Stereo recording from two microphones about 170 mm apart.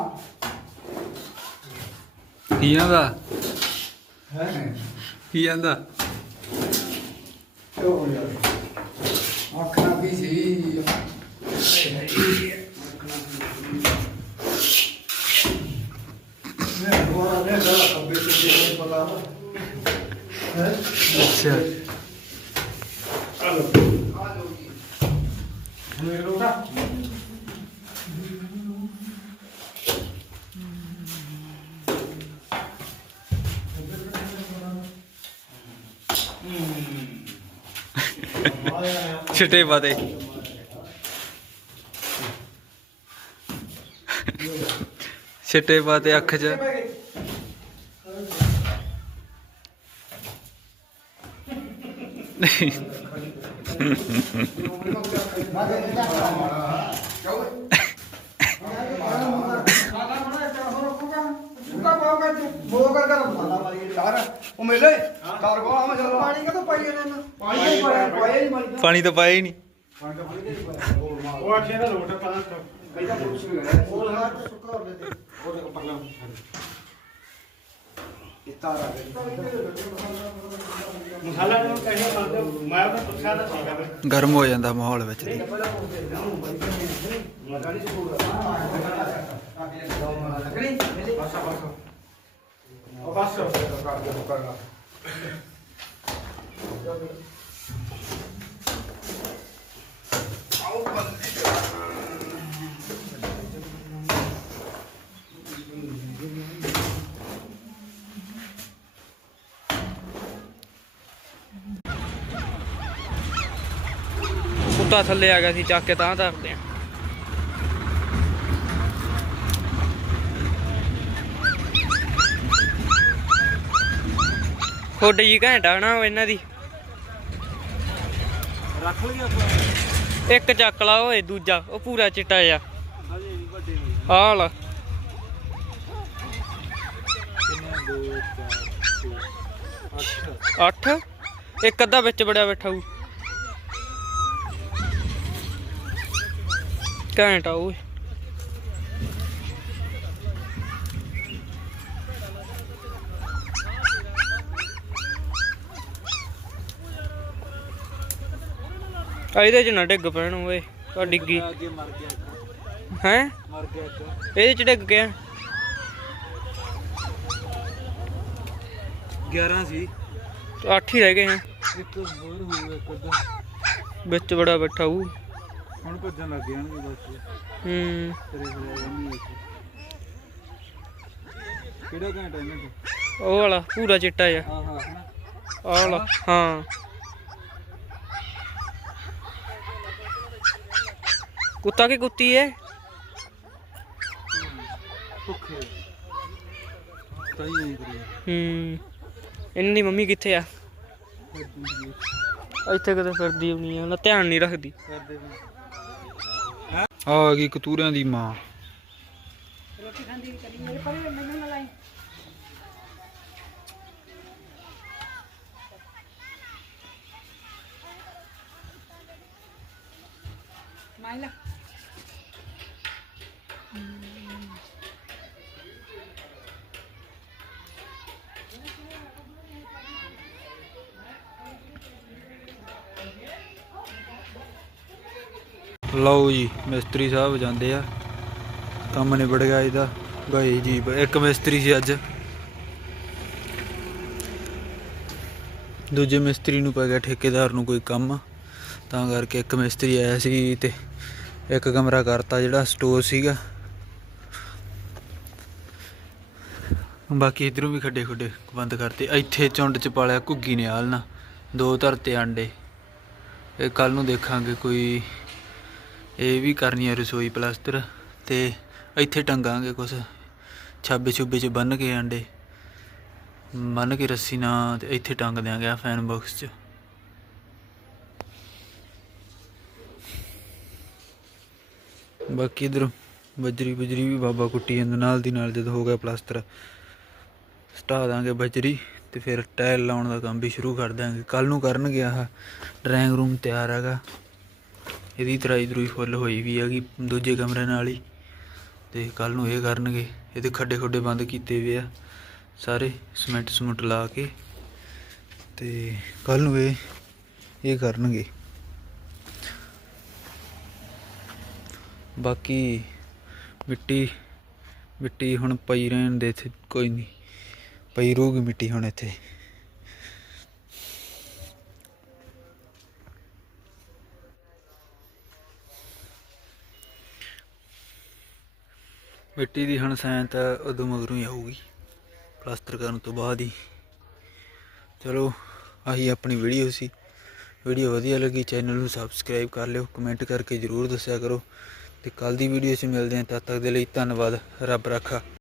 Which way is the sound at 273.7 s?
5° left (ahead or behind).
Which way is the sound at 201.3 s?
30° left (ahead or behind).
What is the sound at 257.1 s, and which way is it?
Speech, 10° right (ahead or behind).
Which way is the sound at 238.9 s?
20° right (ahead or behind).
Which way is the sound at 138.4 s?
25° left (ahead or behind).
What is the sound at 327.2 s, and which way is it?
Rub, 5° left (ahead or behind).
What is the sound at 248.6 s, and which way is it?
Speech, centre (ahead or behind).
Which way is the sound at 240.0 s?
Centre (ahead or behind).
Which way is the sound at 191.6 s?
15° left (ahead or behind).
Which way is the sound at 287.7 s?
20° left (ahead or behind).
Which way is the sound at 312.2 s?
30° left (ahead or behind).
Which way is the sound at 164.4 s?
25° left (ahead or behind).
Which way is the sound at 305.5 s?
10° left (ahead or behind).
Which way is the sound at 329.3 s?
10° left (ahead or behind).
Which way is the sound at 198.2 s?
15° left (ahead or behind).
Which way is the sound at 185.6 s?
Centre (ahead or behind).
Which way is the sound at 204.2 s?
10° left (ahead or behind).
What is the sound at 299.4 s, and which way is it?
Speech, 10° left (ahead or behind).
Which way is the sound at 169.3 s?
60° left (ahead or behind).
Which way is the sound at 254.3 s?
10° left (ahead or behind).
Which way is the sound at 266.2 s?
5° left (ahead or behind).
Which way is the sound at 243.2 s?
60° left (ahead or behind).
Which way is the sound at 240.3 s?
25° right (ahead or behind).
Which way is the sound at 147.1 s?
10° left (ahead or behind).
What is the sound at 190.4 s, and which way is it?
Goose, 45° left (ahead or behind).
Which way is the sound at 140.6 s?
5° left (ahead or behind).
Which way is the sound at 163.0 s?
15° left (ahead or behind).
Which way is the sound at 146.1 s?
20° left (ahead or behind).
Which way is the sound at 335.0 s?
10° left (ahead or behind).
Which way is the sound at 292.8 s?
15° right (ahead or behind).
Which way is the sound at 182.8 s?
10° left (ahead or behind).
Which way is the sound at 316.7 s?
35° left (ahead or behind).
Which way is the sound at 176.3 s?
35° left (ahead or behind).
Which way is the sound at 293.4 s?
10° left (ahead or behind).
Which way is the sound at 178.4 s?
30° left (ahead or behind).